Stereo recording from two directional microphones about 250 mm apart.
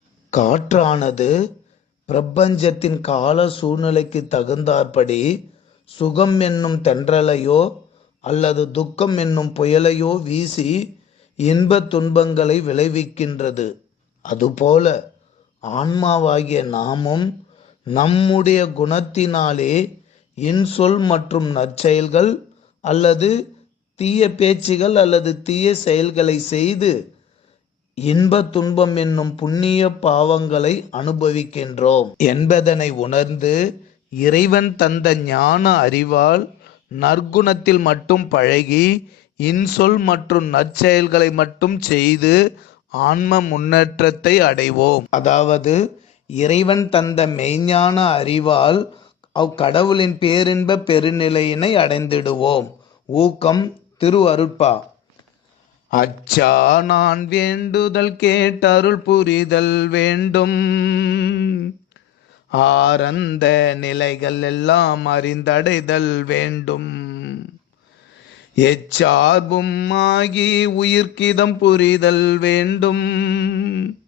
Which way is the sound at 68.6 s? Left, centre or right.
Left.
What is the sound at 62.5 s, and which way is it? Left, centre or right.
Mantra, left.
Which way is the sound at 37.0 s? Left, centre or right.
Left.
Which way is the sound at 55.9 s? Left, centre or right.
Left.